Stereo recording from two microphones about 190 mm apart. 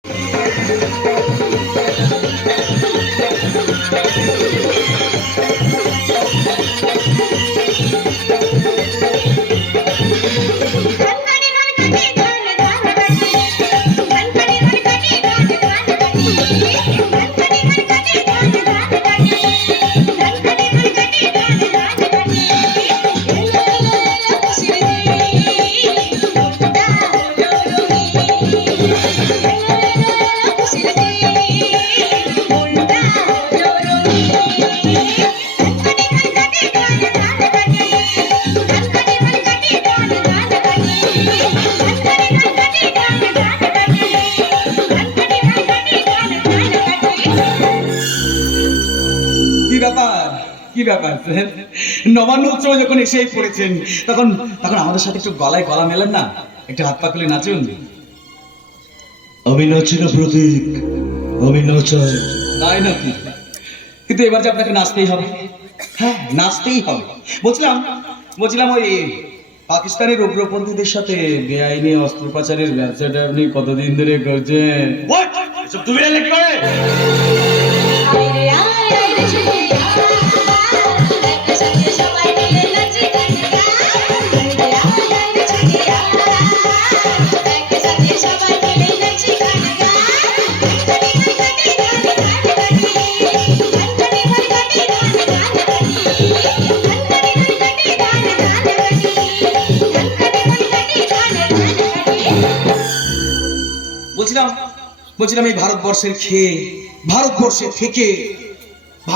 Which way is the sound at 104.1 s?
45° left (ahead or behind).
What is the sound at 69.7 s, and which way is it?
A man's voice, 40° left (ahead or behind).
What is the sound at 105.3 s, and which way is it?
A man's voice, 45° left (ahead or behind).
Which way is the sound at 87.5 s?
45° left (ahead or behind).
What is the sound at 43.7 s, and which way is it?
Music, 50° left (ahead or behind).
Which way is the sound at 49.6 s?
45° left (ahead or behind).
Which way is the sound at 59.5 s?
40° left (ahead or behind).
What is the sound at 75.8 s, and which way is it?
Music, 40° left (ahead or behind).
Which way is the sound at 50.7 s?
45° left (ahead or behind).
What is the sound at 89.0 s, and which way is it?
Music, 45° left (ahead or behind).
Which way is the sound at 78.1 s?
50° left (ahead or behind).